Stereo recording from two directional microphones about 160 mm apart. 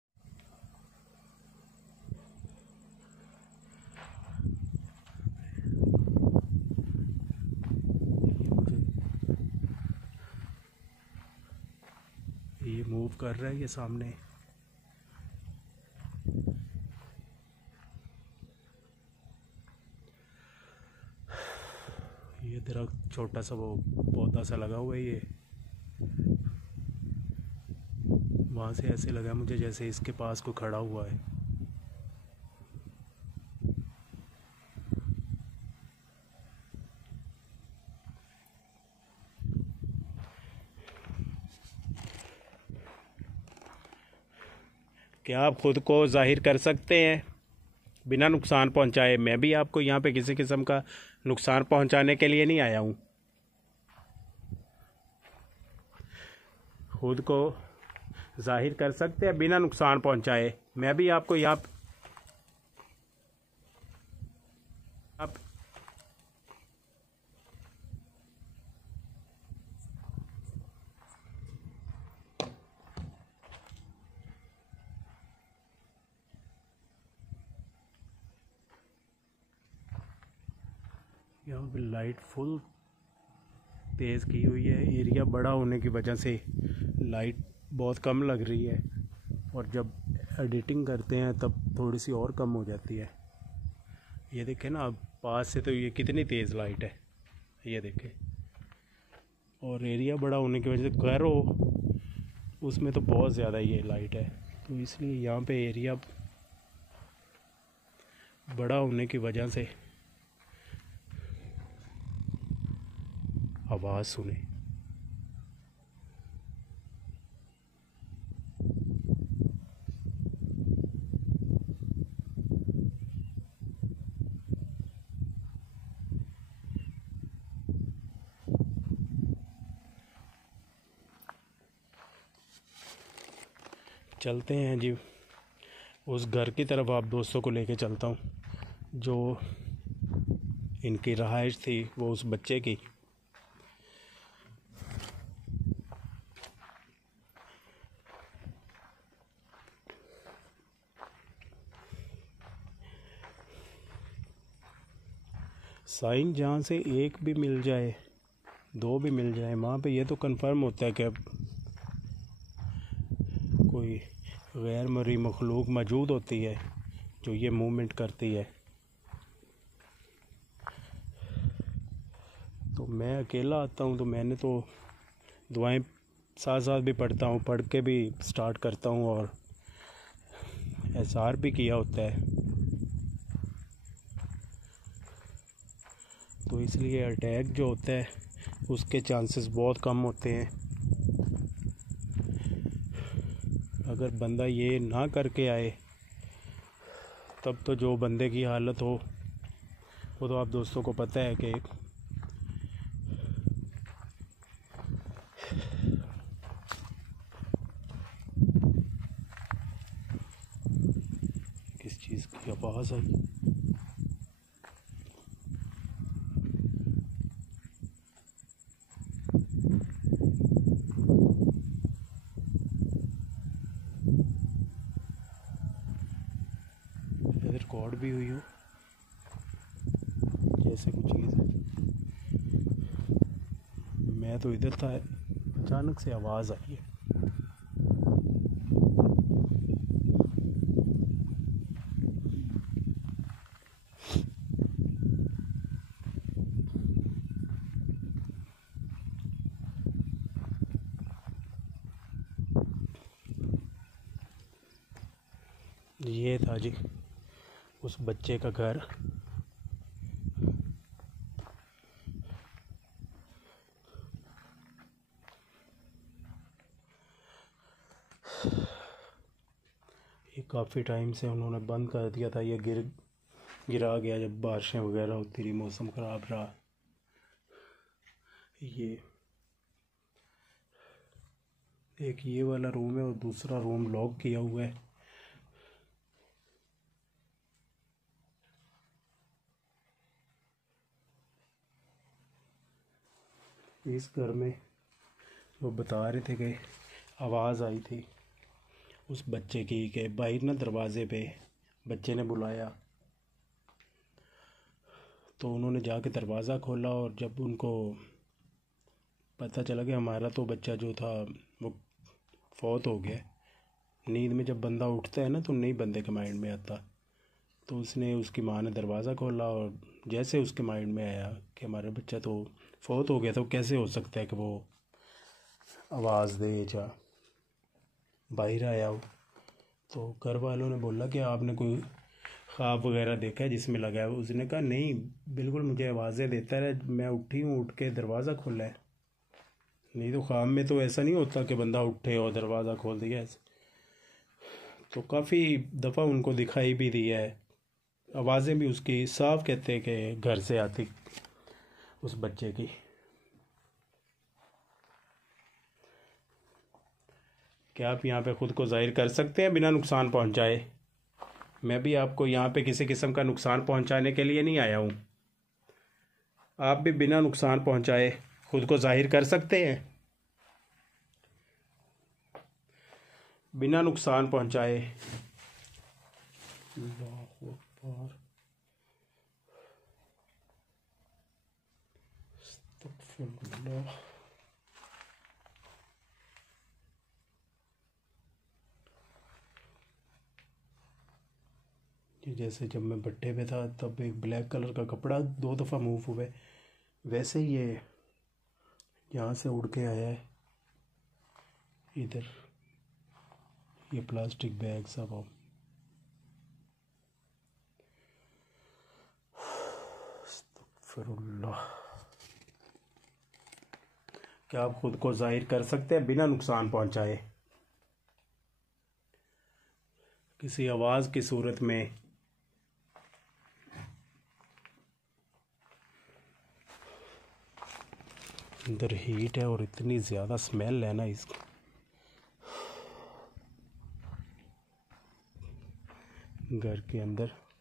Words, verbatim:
ये मूव कर रहा है ये सामने। ये दरख्त छोटा सा वो पौधा सा लगा हुआ है, ये वहाँ से ऐसे लगा मुझे जैसे इसके पास कोई खड़ा हुआ है। क्या आप ख़ुद को जाहिर कर सकते हैं बिना नुकसान पहुंचाए? मैं भी आपको यहाँ पे किसी किस्म का नुकसान पहुंचाने के लिए नहीं आया हूँ। खुद को जाहिर कर सकते हैं बिना नुकसान पहुंचाए। मैं भी आपको यहाँ आप यहाँ पे लाइट फुल तेज़ की हुई है। एरिया बड़ा होने की वजह से लाइट बहुत कम लग रही है और जब एडिटिंग करते हैं तब थोड़ी सी और कम हो जाती है। ये देखें ना, अब पास से तो ये कितनी तेज़ लाइट है, ये देखें। और एरिया बड़ा होने की वजह से घर हो उसमें तो बहुत ज़्यादा ये लाइट है, तो इसलिए यहाँ पे एरिया बड़ा होने की वजह से आवाज़ सुने। चलते हैं जी उस घर की तरफ, आप दोस्तों को लेके चलता हूँ जो इनकी रहाइश थी, वो उस बच्चे की। साइन जहाँ से एक भी मिल जाए, दो भी मिल जाए, वहाँ पे ये तो कंफर्म होता है कि अब कोई गैर मरी मखलूक मौजूद होती है जो ये मूवमेंट करती है। तो मैं अकेला आता हूँ तो मैंने तो दुआएं साथ साथ भी पढ़ता हूँ, पढ़ के भी स्टार्ट करता हूँ और एहसार भी किया होता है। तो इसलिए अटैक जो होता है उसके चांसेस बहुत कम होते हैं। अगर बंदा ये ना करके आए तब तो जो बंदे की हालत हो वो तो आप दोस्तों को पता है कि किस चीज़ की आवाज़ आई। रिकॉर्ड भी हुई हो। जैसे कुछ चीज़ है। मैं तो इधर था, अचानक से आवाज़ आई है। ये था जी उस बच्चे का घर। ये काफ़ी टाइम से उन्होंने बंद कर दिया था, ये गिर गिरा गया जब बारिशें वगैरह होती रही, मौसम ख़राब रहा। ये एक ये वाला रूम है और दूसरा रूम लॉक किया हुआ है। इस घर में वो बता रहे थे कि आवाज़ आई थी उस बच्चे की कि बाहर ना दरवाज़े पे बच्चे ने बुलाया, तो उन्होंने जाके दरवाज़ा खोला और जब उनको पता चला कि हमारा तो बच्चा जो था वो फौत हो गया। नींद में जब बंदा उठता है ना तो नहीं बंदे के माइंड में आता, तो उसने उसकी माँ ने दरवाज़ा खोला और जैसे उसके माइंड में आया कि हमारा बच्चा तो फौत हो गया, तो कैसे हो सकता है कि वो आवाज़ दे या बाहर आया हो। तो घर वालों ने बोला कि आपने कोई ख्वाब वगैरह देखा है जिसमें लगा है? उसने कहा नहीं, बिल्कुल मुझे आवाज़ें देता है, मैं उठी हूँ, उठ के दरवाज़ा खोला है। नहीं तो ख्वाब में तो ऐसा नहीं होता कि बंदा उठे और दरवाज़ा खोल दिया ऐसे। तो काफ़ी दफ़ा उनको दिखाई भी दिया है, आवाज़ें भी उसकी साफ कहते हैं कि घर से आती उस बच्चे की। क्या आप यहाँ पे ख़ुद को ज़ाहिर कर सकते हैं बिना नुकसान पहुँचाए? मैं भी आपको यहाँ पे किसी किस्म का नुकसान पहुँचाने के लिए नहीं आया हूँ। आप भी बिना नुकसान पहुँचाए ख़ुद को ज़ाहिर कर सकते हैं। बिना नुकसान पहुँचाए। अल्लाहु अकबर। अस्तगफिरुल्लाह। जैसे जब मैं भट्टे पे था तब एक ब्लैक कलर का कपड़ा दो दफ़ा मूव हुए, वैसे ही ये यहाँ से उड़ के आया है इधर। ये प्लास्टिक बैग सब हो। अस्तगफिरुल्लाह। क्या आप खुद को जाहिर कर सकते हैं बिना नुकसान पहुँचाए? किसी आवाज़ की सूरत में अंदर हीट है और इतनी ज़्यादा स्मेल है ना इसको। घर के अंदर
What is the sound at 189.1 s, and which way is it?
Speech, 25° left (ahead or behind).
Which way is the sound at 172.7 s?
10° right (ahead or behind).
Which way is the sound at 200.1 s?
5° right (ahead or behind).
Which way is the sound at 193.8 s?
5° left (ahead or behind).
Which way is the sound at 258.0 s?
5° right (ahead or behind).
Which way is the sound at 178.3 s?
10° right (ahead or behind).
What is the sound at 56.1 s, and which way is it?
Sniff, 10° right (ahead or behind).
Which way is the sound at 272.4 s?
15° left (ahead or behind).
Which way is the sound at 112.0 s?
Centre (ahead or behind).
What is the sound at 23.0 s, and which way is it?
Speech, 5° right (ahead or behind).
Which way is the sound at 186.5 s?
5° right (ahead or behind).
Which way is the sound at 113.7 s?
Centre (ahead or behind).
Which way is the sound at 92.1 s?
20° right (ahead or behind).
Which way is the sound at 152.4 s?
5° right (ahead or behind).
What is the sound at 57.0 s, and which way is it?
Speech, 10° right (ahead or behind).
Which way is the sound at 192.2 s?
5° right (ahead or behind).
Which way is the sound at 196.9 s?
20° left (ahead or behind).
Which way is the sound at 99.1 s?
5° left (ahead or behind).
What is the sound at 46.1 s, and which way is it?
Speech, 10° left (ahead or behind).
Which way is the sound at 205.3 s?
Centre (ahead or behind).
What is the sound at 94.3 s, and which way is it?
Speech, centre (ahead or behind).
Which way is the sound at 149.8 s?
15° right (ahead or behind).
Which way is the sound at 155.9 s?
10° right (ahead or behind).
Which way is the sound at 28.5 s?
5° right (ahead or behind).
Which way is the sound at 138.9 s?
5° right (ahead or behind).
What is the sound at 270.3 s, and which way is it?
Speech, centre (ahead or behind).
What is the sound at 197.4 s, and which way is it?
A man's voice, 5° left (ahead or behind).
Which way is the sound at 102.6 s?
Centre (ahead or behind).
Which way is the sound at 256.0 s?
Centre (ahead or behind).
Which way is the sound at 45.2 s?
15° left (ahead or behind).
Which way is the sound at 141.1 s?
5° left (ahead or behind).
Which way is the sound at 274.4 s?
5° right (ahead or behind).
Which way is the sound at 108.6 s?
5° left (ahead or behind).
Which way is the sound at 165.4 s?
Centre (ahead or behind).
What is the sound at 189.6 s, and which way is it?
A man's voice, 5° left (ahead or behind).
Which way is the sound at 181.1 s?
5° right (ahead or behind).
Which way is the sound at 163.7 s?
10° right (ahead or behind).